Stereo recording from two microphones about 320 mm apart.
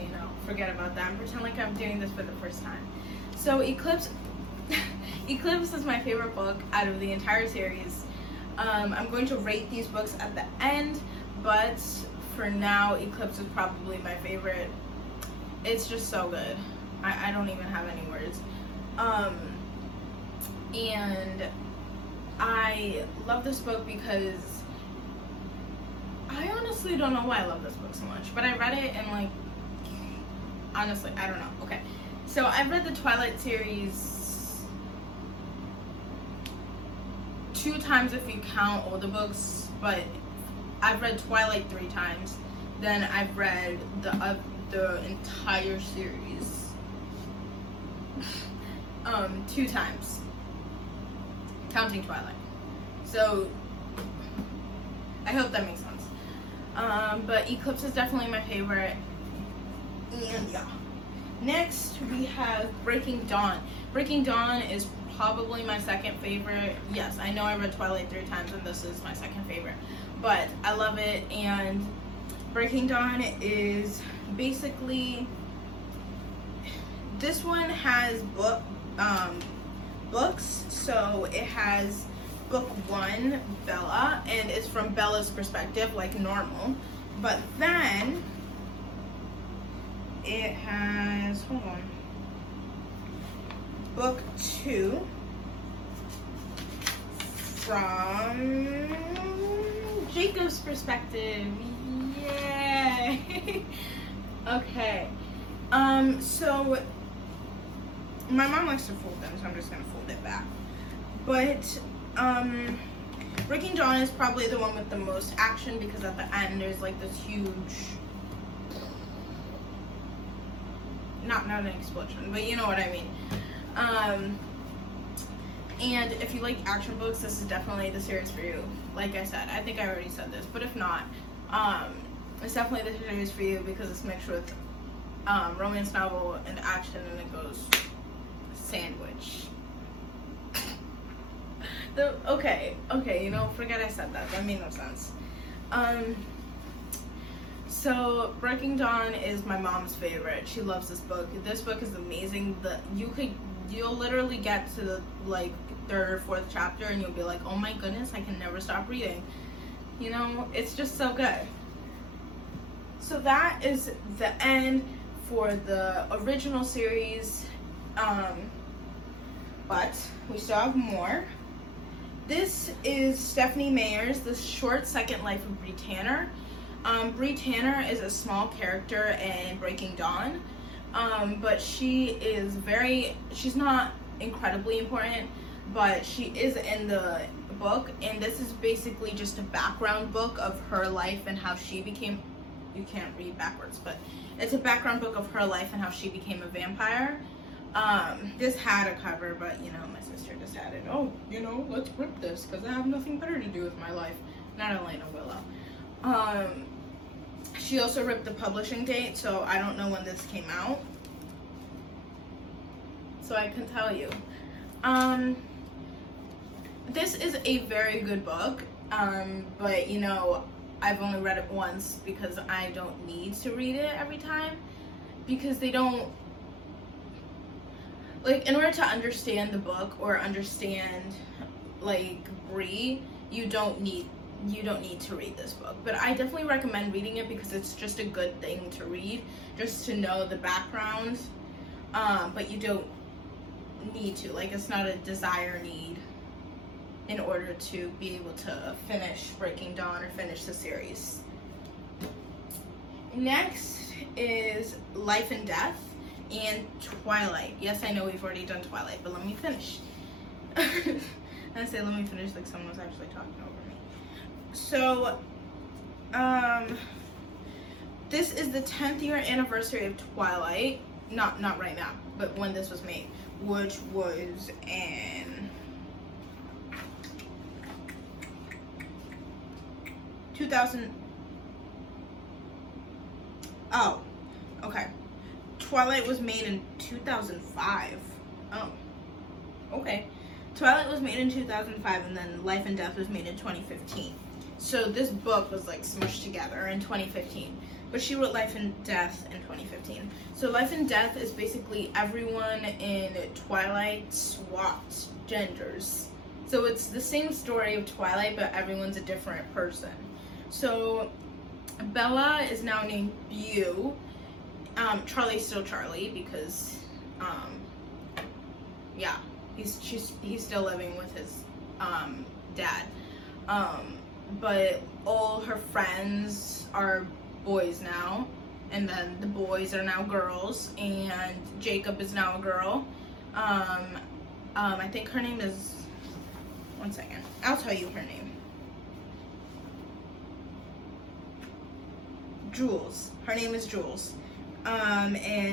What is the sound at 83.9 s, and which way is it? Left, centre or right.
A woman's voice, centre.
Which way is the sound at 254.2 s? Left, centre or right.
Centre.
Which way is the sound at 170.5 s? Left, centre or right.
Centre.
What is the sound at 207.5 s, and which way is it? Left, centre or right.
A woman's voice, centre.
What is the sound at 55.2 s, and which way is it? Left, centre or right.
A woman's voice, centre.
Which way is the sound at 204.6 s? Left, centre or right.
Centre.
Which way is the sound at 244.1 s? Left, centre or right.
Centre.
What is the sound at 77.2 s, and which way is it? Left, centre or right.
A woman's voice, centre.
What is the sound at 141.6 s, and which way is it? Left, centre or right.
A woman's voice, centre.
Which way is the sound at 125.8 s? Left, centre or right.
Centre.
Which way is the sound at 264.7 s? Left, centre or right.
Centre.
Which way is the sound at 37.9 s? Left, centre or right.
Centre.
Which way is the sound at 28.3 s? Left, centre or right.
Centre.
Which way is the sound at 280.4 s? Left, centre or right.
Centre.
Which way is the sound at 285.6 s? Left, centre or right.
Centre.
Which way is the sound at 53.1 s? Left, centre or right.
Centre.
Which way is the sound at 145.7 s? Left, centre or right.
Centre.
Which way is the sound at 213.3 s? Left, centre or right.
Centre.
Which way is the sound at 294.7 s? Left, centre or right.
Centre.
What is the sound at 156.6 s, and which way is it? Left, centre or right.
A woman's voice, centre.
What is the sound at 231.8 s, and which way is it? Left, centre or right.
A woman's voice, centre.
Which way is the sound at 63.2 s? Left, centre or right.
Centre.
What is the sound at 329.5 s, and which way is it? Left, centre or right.
A woman's voice, centre.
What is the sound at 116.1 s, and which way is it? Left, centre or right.
A woman's voice, centre.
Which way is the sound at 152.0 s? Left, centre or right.
Centre.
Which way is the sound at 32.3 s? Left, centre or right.
Centre.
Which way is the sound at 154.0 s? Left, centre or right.
Centre.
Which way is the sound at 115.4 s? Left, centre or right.
Centre.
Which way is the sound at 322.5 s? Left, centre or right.
Centre.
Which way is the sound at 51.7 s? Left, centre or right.
Centre.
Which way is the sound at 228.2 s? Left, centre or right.
Centre.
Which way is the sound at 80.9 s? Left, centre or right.
Centre.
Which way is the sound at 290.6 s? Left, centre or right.
Centre.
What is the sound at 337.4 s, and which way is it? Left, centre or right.
A woman's voice, centre.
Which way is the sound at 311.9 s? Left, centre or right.
Centre.